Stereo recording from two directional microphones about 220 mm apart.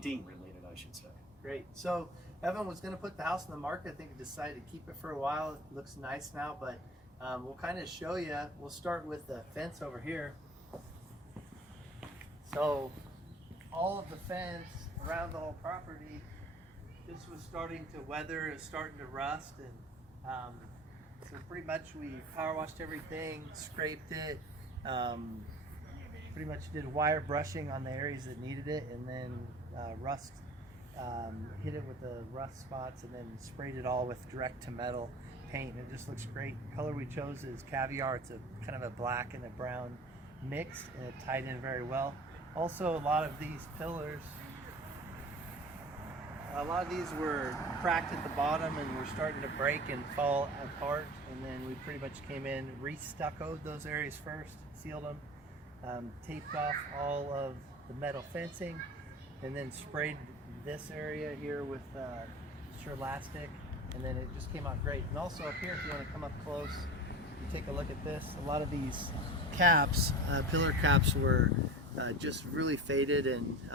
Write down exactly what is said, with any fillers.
nineteen related, I should say. Great. So Evan was going to put the house in the market. I think he decided to keep it for a while. It looks nice now, but um, we'll kind of show you. We'll start with the fence over here. So all of the fence around the whole property, this was starting to weather, is starting to rust, and um, so pretty much we power washed everything, scraped it, um, pretty much did wire brushing on the areas that needed it, and then uh, rust, um, hit it with the rust spots, and then sprayed it all with direct to metal paint, and it just looks great. The color we chose is caviar. It's a kind of a black and a brown mix, and it tied in very well. Also, a lot of these pillars, a lot of these were cracked at the bottom and were starting to break and fall apart, and then we pretty much came in, re-stuccoed those areas first, sealed them, um, taped off all of the metal fencing, and then sprayed this area here with uh, Sherlastic, and then it just came out great. And also up here, if you want to come up close, you take a look at this. A lot of these caps, uh, pillar caps, were uh, just really faded and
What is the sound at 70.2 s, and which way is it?
Speech, 60° right (ahead or behind).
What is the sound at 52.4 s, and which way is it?
Speech, 5° right (ahead or behind).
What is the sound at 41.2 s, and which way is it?
Speech, 10° right (ahead or behind).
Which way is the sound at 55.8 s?
10° right (ahead or behind).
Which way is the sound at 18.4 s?
5° right (ahead or behind).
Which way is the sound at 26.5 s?
15° right (ahead or behind).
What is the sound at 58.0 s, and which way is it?
Speech, 5° right (ahead or behind).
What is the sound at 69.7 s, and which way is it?
Speech, 40° right (ahead or behind).